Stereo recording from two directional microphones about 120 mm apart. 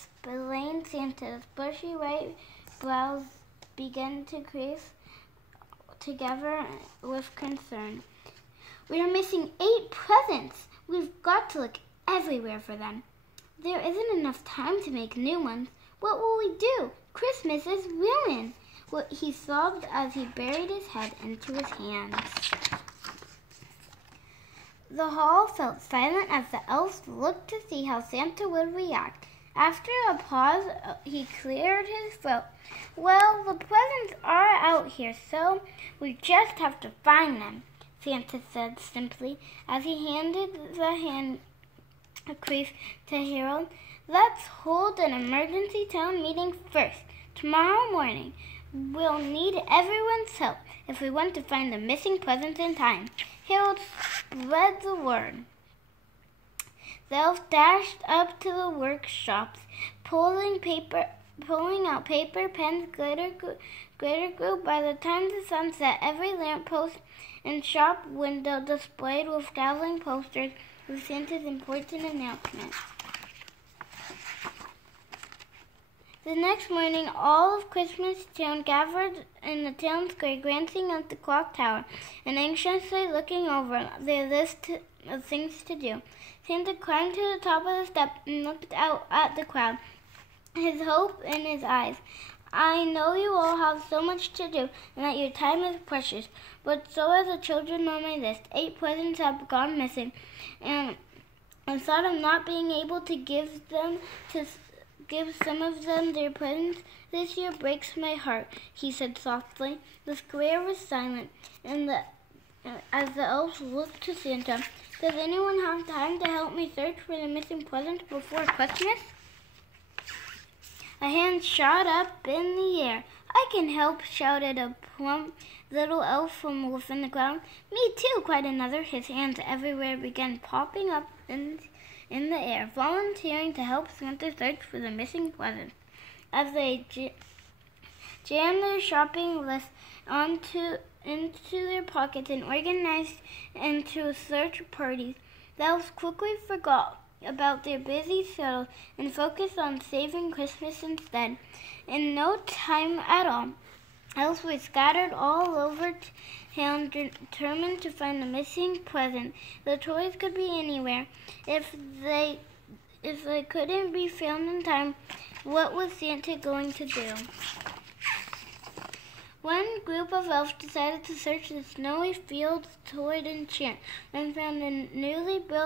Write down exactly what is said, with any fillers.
Elaine Santos. Bushy white brows began to crease together with concern. We are missing eight presents. We've got to look everywhere for them. There isn't enough time to make new ones. What will we do? Christmas is ruined. Well, he sobbed as he buried his head into his hands. The hall felt silent as the elves looked to see how Santa would react. After a pause, he cleared his throat. Well, the presents are out here, so we just have to find them, Santa said simply as he handed the hand crease to Harold. Let's hold an emergency town meeting first. Tomorrow morning, we'll need everyone's help if we want to find the missing presents in time. Harold spread the word. The elf dashed up to the workshops, pulling paper, pulling out paper, pens, glitter, glitter glue. By the time the sun set, every lamppost and shop window displayed with dazzling posters of Santa's important announcement. The next morning, all of Christmas Town gathered in the town square, glancing at the clock tower and anxiously looking over their list of things to do. Santa climbed to the top of the step and looked out at the crowd, his hope in his eyes. I know you all have so much to do and that your time is precious, but so are the children on my list. Eight presents have gone missing, and I thought of not being able to give them to give some of them their presents this year breaks my heart, he said softly. The square was silent, and the, uh, as the elves looked to Santa. Does anyone have time to help me search for the missing presents before Christmas? A hand shot up in the air. I can help, shouted a plump little elf from within the crowd. Me too, cried another. His hands everywhere began popping up in in the air, volunteering to help Santa search for the missing presents. As they j jammed their shopping list onto into their pockets and organized into search parties, the elves quickly forgot about their busy schedules and focused on saving Christmas instead. In no time at all, elves were scattered all over town, determined to find the missing present. The toys could be anywhere. If they, if they couldn't be found in time, what was Santa going to do? One group of elves decided to search the snowy fields, toyed and cheered, and found a newly built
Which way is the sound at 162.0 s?
20° right (ahead or behind).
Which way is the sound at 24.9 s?
35° left (ahead or behind).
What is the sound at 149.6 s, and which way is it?
A woman's voice, 35° left (ahead or behind).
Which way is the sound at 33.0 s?
10° left (ahead or behind).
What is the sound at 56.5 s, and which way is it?
A child's voice, 35° left (ahead or behind).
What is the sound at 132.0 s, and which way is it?
A woman's voice, 30° left (ahead or behind).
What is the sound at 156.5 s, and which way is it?
Speech, 25° left (ahead or behind).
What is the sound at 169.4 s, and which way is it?
Speech, 30° left (ahead or behind).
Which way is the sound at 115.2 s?
40° left (ahead or behind).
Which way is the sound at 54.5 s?
40° left (ahead or behind).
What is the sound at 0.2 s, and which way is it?
A child's voice, 45° left (ahead or behind).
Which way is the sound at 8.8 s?
30° left (ahead or behind).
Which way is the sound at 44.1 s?
35° left (ahead or behind).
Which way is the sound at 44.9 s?
35° left (ahead or behind).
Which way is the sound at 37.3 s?
50° left (ahead or behind).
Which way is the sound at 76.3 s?
40° left (ahead or behind).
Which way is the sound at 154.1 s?
25° left (ahead or behind).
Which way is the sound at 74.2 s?
35° right (ahead or behind).